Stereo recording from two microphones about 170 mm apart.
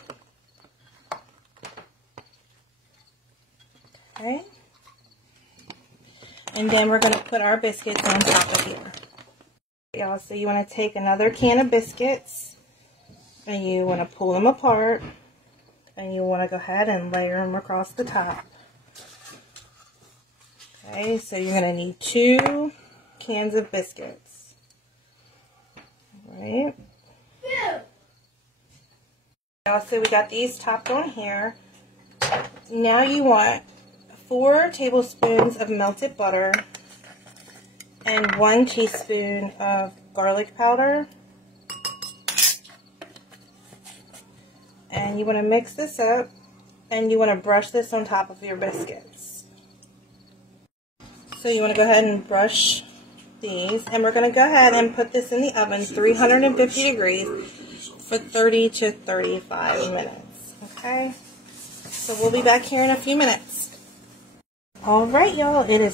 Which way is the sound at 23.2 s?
30° left (ahead or behind).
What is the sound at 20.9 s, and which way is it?
Speech, 35° left (ahead or behind).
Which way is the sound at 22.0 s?
35° left (ahead or behind).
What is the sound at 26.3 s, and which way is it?
Speech, 30° left (ahead or behind).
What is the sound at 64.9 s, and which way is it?
Speech, 25° left (ahead or behind).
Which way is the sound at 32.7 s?
30° left (ahead or behind).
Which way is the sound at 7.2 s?
35° left (ahead or behind).